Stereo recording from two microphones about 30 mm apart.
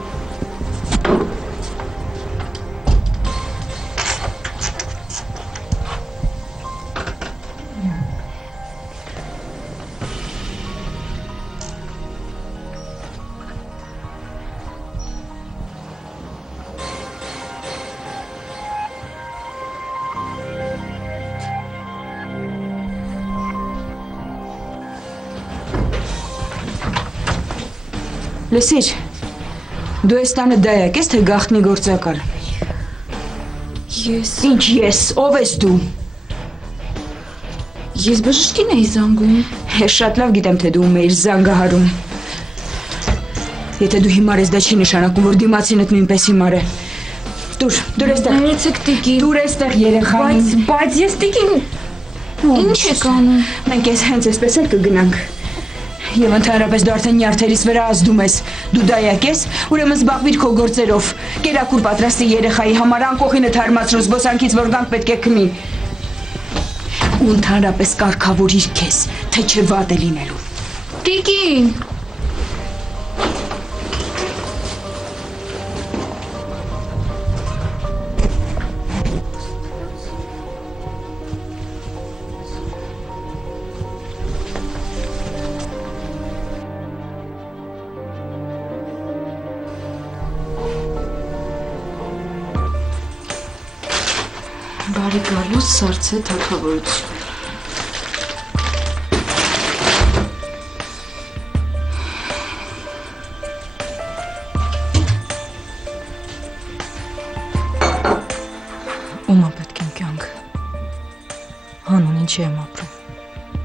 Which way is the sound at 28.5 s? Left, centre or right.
Centre.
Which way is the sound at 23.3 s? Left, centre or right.
Centre.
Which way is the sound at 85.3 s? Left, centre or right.
Centre.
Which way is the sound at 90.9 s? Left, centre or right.
Centre.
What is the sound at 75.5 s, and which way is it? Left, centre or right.
Music, centre.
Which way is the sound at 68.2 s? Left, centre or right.
Centre.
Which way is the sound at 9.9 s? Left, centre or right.
Centre.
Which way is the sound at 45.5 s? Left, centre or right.
Centre.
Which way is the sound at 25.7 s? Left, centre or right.
Centre.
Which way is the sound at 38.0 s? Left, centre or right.
Centre.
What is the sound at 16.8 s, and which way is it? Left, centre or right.
Music, centre.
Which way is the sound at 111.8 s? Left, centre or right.
Centre.